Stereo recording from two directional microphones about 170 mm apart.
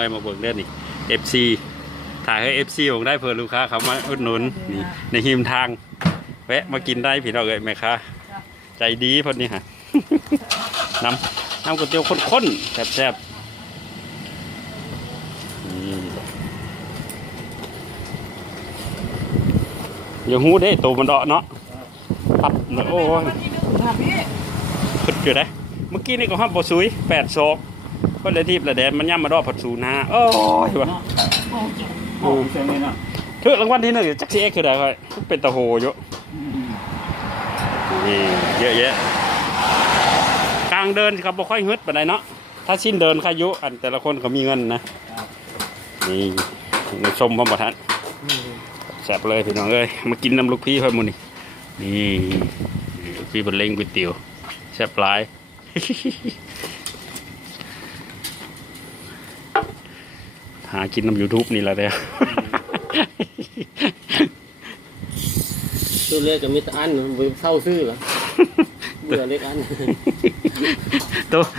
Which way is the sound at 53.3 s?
Centre (ahead or behind).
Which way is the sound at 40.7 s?
10° right (ahead or behind).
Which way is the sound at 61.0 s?
5° right (ahead or behind).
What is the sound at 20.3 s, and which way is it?
Speech, 25° right (ahead or behind).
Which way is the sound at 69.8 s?
5° right (ahead or behind).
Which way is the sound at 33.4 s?
20° right (ahead or behind).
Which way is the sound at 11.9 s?
10° left (ahead or behind).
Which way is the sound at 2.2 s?
Centre (ahead or behind).